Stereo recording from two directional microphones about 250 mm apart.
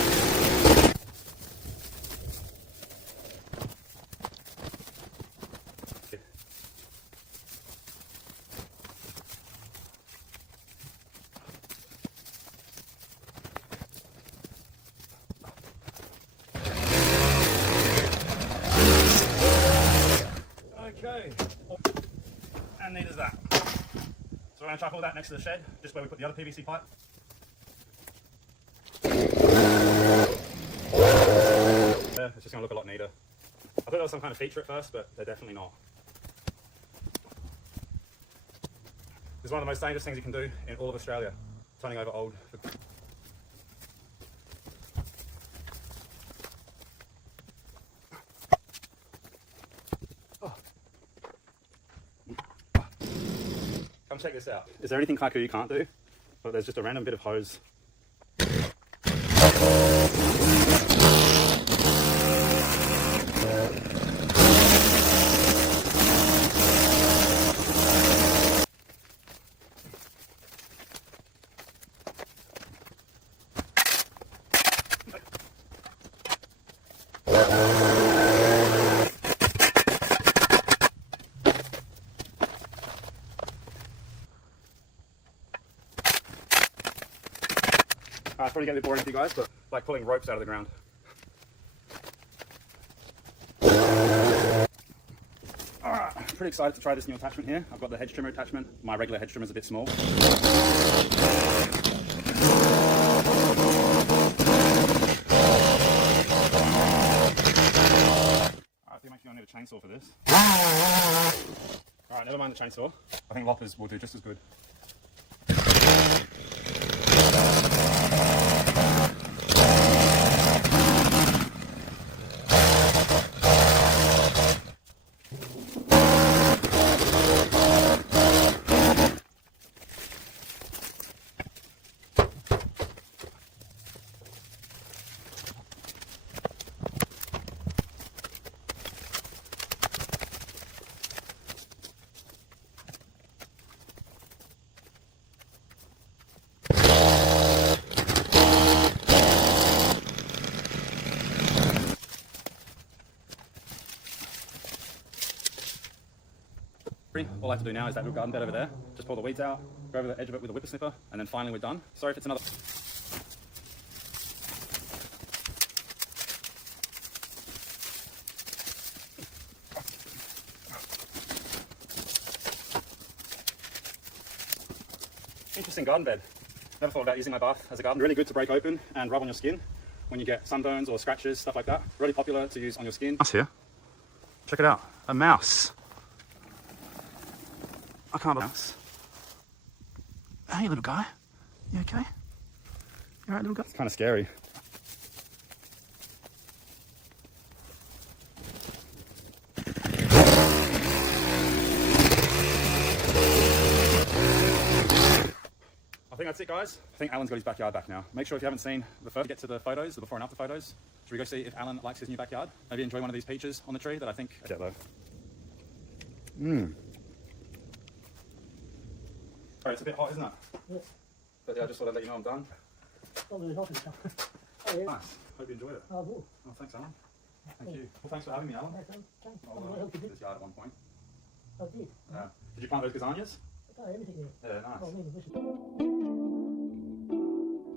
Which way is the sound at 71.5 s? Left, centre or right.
Centre.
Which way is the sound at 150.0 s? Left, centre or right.
Right.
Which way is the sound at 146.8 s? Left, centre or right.
Right.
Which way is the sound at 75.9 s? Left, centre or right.
Centre.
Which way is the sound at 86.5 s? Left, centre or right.
Centre.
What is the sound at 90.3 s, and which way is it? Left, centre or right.
Speech, centre.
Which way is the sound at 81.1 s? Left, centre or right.
Right.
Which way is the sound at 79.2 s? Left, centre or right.
Centre.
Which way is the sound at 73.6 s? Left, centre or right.
Centre.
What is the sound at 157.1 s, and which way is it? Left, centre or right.
A man's voice, centre.